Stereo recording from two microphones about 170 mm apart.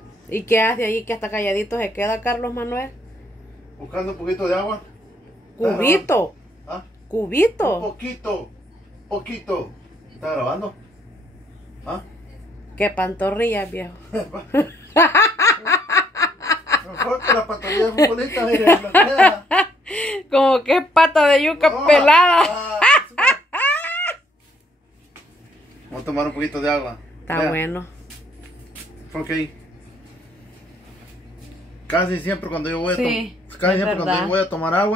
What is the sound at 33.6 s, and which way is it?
A man's voice, 10° left (ahead or behind).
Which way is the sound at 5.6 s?
15° left (ahead or behind).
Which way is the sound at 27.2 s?
10° left (ahead or behind).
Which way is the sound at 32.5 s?
10° left (ahead or behind).